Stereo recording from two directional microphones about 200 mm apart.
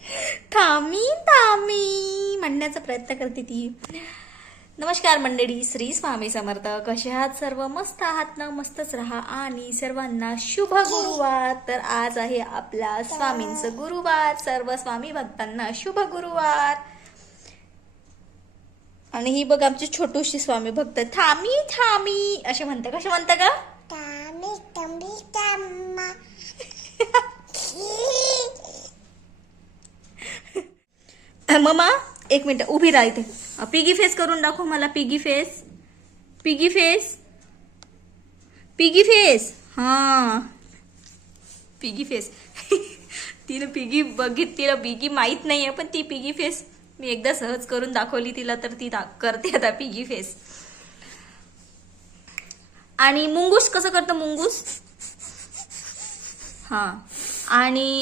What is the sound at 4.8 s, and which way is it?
A woman's voice, 5° left (ahead or behind).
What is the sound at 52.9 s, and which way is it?
A woman's voice, 10° right (ahead or behind).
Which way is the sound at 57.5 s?
5° right (ahead or behind).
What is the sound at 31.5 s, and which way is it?
A woman's voice, centre (ahead or behind).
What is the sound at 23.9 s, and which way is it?
Babbling, 25° left (ahead or behind).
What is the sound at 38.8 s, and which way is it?
A woman's voice, centre (ahead or behind).